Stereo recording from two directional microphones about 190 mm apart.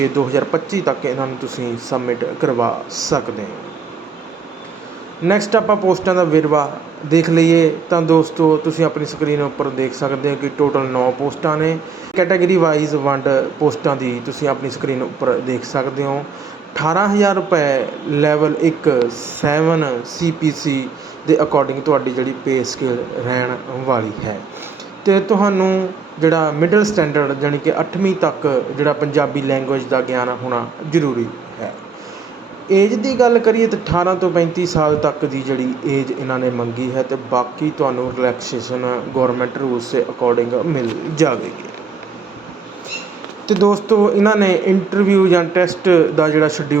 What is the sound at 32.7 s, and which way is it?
Speech, 15° right (ahead or behind).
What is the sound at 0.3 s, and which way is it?
Speech, 15° right (ahead or behind).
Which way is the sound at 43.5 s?
15° right (ahead or behind).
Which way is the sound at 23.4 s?
20° right (ahead or behind).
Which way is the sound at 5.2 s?
15° right (ahead or behind).